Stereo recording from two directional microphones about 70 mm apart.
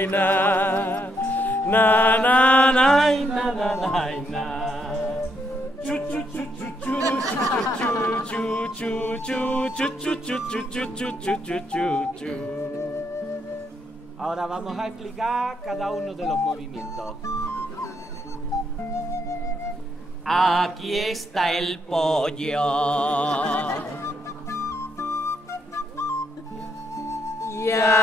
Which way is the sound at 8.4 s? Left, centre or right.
Centre.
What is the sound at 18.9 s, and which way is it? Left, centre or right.
Music, left.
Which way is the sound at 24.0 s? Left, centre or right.
Left.